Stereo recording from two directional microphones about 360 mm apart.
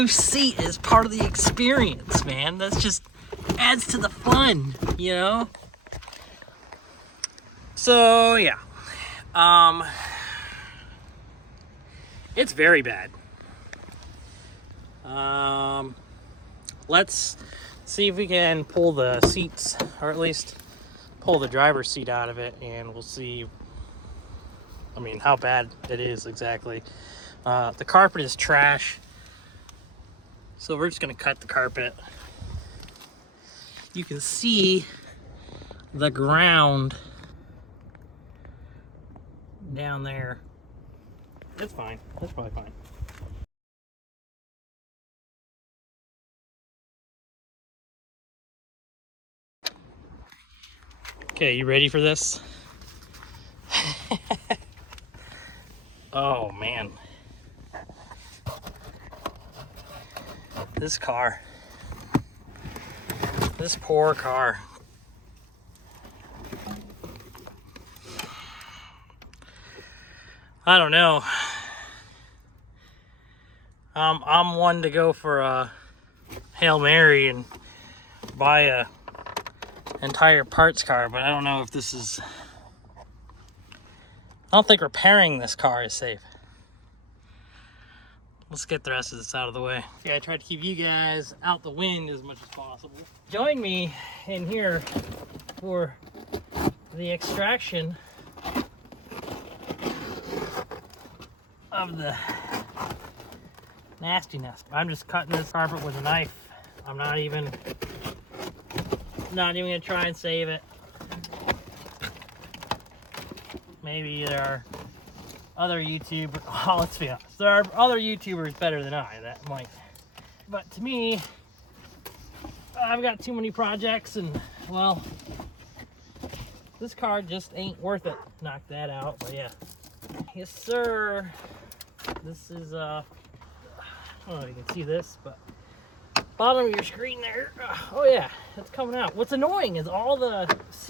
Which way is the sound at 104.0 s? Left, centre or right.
Centre.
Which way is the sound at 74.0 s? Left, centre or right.
Centre.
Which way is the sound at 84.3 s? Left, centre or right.
Centre.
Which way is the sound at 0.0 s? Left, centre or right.
Centre.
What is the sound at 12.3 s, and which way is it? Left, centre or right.
Chopping, centre.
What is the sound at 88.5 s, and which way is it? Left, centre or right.
Speech, centre.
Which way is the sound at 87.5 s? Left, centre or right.
Centre.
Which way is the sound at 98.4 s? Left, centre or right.
Centre.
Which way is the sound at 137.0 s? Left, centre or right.
Centre.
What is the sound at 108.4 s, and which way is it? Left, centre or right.
Vehicle, centre.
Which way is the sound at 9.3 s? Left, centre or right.
Centre.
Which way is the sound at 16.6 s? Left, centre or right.
Centre.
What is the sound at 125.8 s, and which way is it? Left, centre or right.
Vehicle, centre.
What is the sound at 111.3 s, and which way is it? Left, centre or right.
Vehicle, centre.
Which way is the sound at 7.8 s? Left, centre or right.
Centre.